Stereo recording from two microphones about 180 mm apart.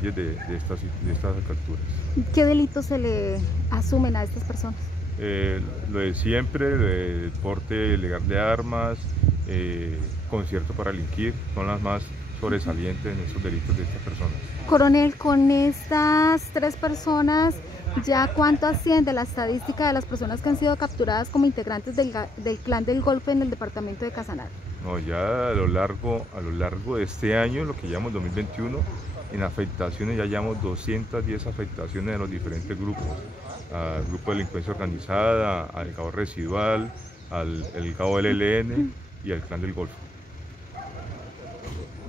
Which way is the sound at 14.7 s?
20° left (ahead or behind).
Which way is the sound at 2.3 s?
20° left (ahead or behind).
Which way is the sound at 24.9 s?
5° right (ahead or behind).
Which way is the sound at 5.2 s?
5° right (ahead or behind).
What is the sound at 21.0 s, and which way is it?
Speech, 25° left (ahead or behind).